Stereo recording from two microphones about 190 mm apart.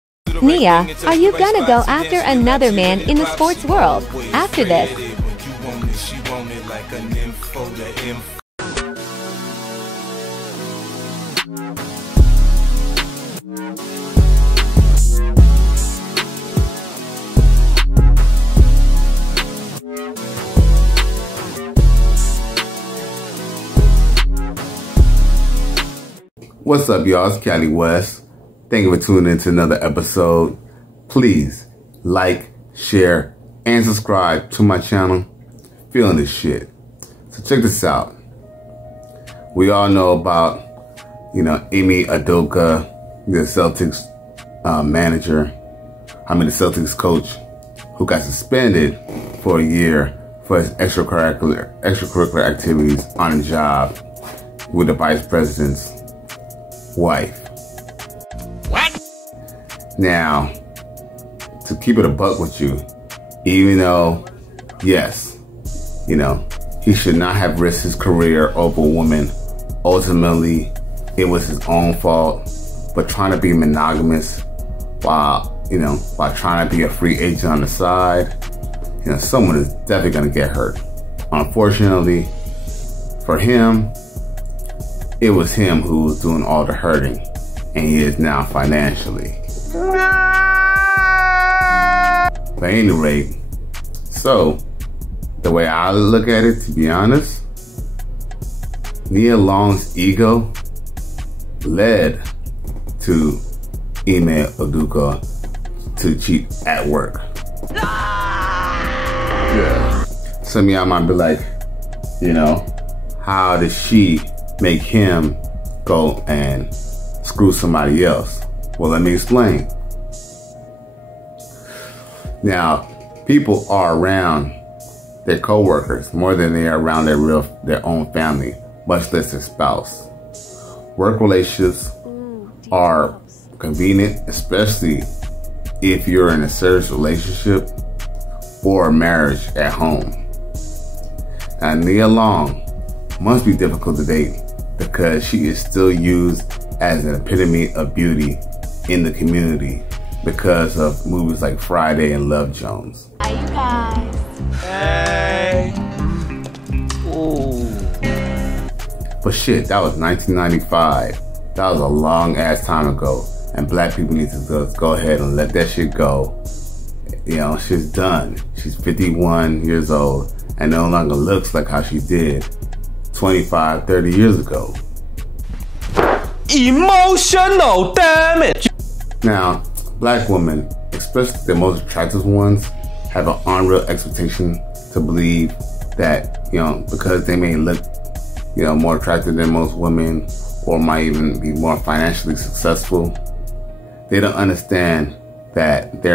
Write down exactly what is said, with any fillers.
Nia, are you gonna go after another man in the sports world after this? What's up, y'all? It's Cali West. Thank you for tuning in to another episode. Please like, share, and subscribe to my channel. Feeling this shit. So check this out. We all know about, you know, Ime Udoka, the Celtics uh, manager. I mean, the Celtics coach, who got suspended for a year for his extracurricular extracurricular activities on a job with the vice president's wife. What? Now, to keep it a buck with you, even though, yes, you know, he should not have risked his career over a woman, ultimately, it was his own fault. But trying to be monogamous while, you know, while trying to be a free agent on the side, you know, someone is definitely going to get hurt. Unfortunately, for him, it was him who was doing all the hurting, and he is now financially. But at any rate, so the way I look at it, to be honest, Nia Long's ego led to Ime Udoka to cheat at work. Yeah. Some of y'all might be like, you know, how does she make him go and screw somebody else? Well, let me explain. Now, people are around their co-workers more than they are around their real, their own family, much less their spouse. Work relationships are convenient, especially if you're in a serious relationship or a marriage at home. Now, Nia Long must be difficult to date because she is still used as an epitome of beauty in the community because of movies like Friday and Love Jones. Hi, you guys. Hey. Ooh. But shit, that was nineteen ninety-five. That was a long ass time ago, and black people need to just go ahead and let that shit go. You know, she's done. She's fifty-one years old and no longer looks like how she did twenty-five, thirty years ago. Emotional damage. Now, black women, especially the most attractive ones, have an unreal expectation to believe that, you know, because they may look, you know, more attractive than most women or might even be more financially successful, they don't understand that they're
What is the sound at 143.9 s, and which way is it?
Speech, centre (ahead or behind).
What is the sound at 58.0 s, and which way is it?
Music, centre (ahead or behind).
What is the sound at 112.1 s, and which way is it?
Speech, 15° left (ahead or behind).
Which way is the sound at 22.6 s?
Centre (ahead or behind).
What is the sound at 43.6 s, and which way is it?
Speech, 10° left (ahead or behind).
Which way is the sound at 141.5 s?
10° left (ahead or behind).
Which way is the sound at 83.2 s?
10° left (ahead or behind).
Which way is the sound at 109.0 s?
Centre (ahead or behind).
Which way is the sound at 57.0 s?
10° left (ahead or behind).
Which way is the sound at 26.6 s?
10° left (ahead or behind).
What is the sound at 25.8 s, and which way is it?
Music, centre (ahead or behind).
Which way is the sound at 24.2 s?
Centre (ahead or behind).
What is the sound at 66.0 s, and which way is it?
Speech, 10° left (ahead or behind).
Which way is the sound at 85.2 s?
10° left (ahead or behind).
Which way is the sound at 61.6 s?
10° left (ahead or behind).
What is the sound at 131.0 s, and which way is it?
Speech, 10° left (ahead or behind).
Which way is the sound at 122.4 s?
10° left (ahead or behind).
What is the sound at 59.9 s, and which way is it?
Speech, 10° left (ahead or behind).